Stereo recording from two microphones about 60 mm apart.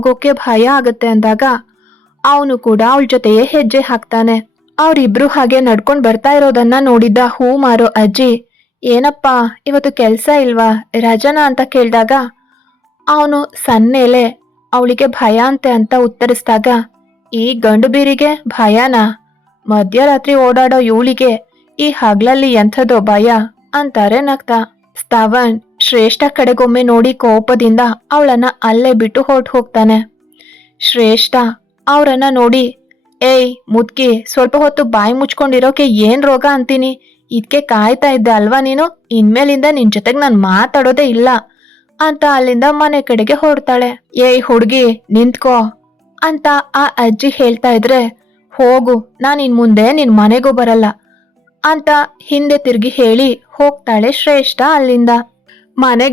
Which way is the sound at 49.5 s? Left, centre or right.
Centre.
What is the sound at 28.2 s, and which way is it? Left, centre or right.
A woman's voice, centre.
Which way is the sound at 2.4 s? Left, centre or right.
Left.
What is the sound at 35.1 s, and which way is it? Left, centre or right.
A woman's voice, centre.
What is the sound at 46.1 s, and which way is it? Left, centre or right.
A woman's voice, left.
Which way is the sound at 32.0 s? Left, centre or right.
Centre.